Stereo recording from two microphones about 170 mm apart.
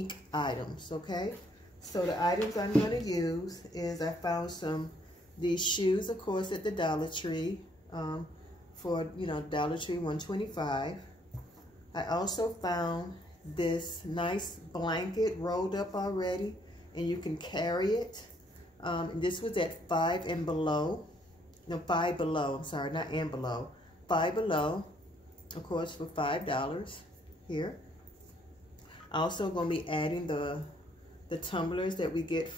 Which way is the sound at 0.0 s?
25° left (ahead or behind).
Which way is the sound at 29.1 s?
25° left (ahead or behind).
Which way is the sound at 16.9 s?
25° left (ahead or behind).